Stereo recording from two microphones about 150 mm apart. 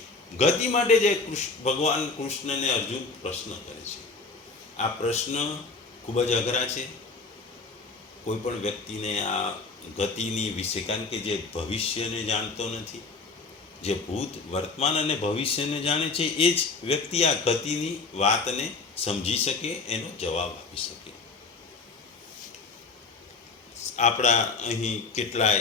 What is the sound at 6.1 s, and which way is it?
A man's voice, 45° left (ahead or behind).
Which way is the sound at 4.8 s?
50° left (ahead or behind).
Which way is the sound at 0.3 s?
45° left (ahead or behind).